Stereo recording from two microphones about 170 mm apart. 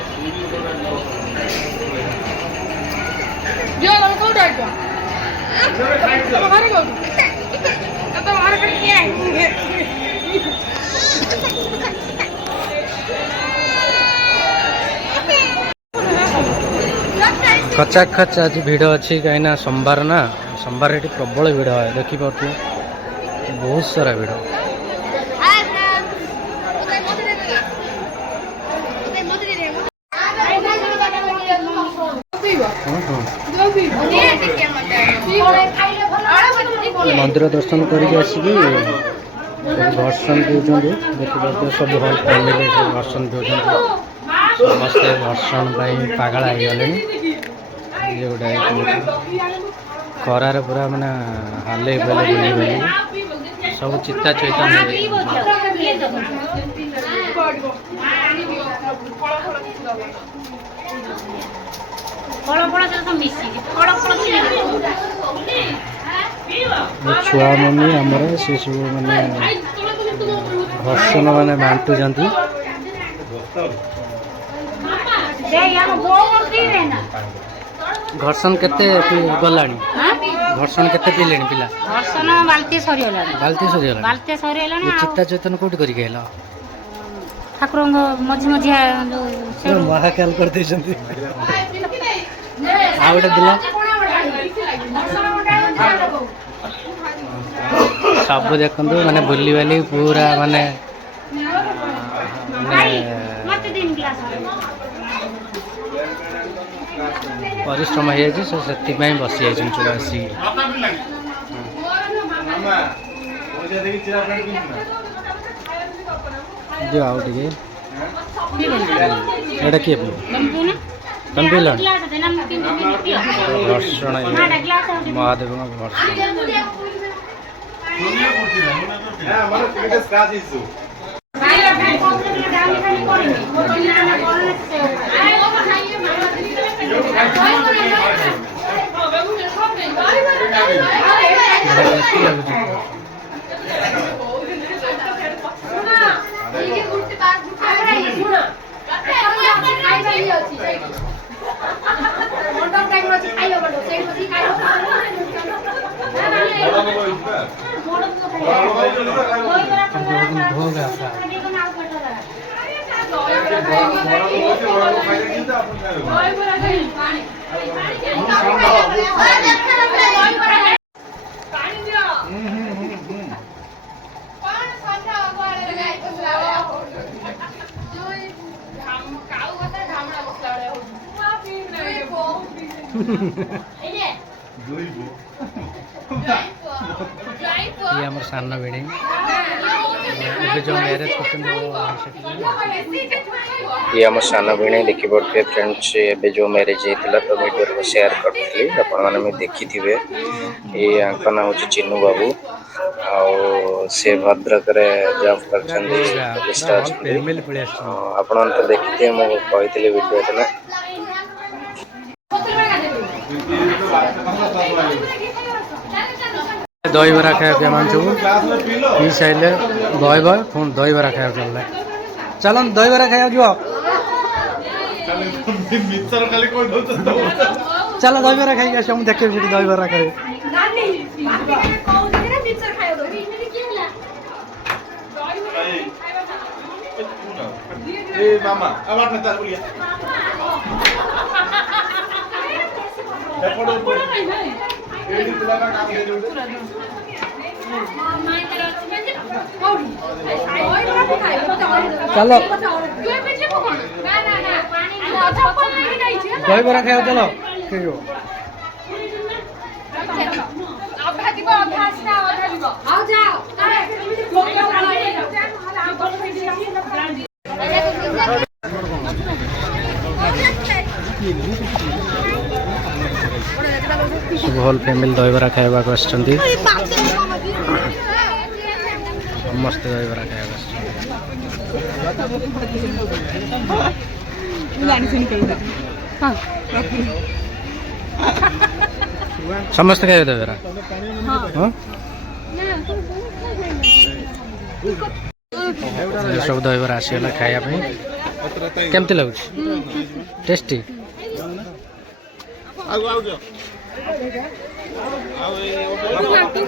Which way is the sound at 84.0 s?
Centre (ahead or behind).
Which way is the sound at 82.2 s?
10° right (ahead or behind).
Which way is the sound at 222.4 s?
20° right (ahead or behind).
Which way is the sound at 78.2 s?
20° right (ahead or behind).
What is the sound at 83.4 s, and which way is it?
A man's voice, 55° right (ahead or behind).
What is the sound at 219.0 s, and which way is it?
A man's voice, 15° right (ahead or behind).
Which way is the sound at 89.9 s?
50° right (ahead or behind).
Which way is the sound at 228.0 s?
20° right (ahead or behind).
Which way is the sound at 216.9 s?
10° right (ahead or behind).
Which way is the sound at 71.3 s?
10° right (ahead or behind).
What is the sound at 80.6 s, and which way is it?
A man's voice, 60° right (ahead or behind).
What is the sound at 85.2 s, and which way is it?
A man's voice, 65° right (ahead or behind).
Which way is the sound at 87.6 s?
10° right (ahead or behind).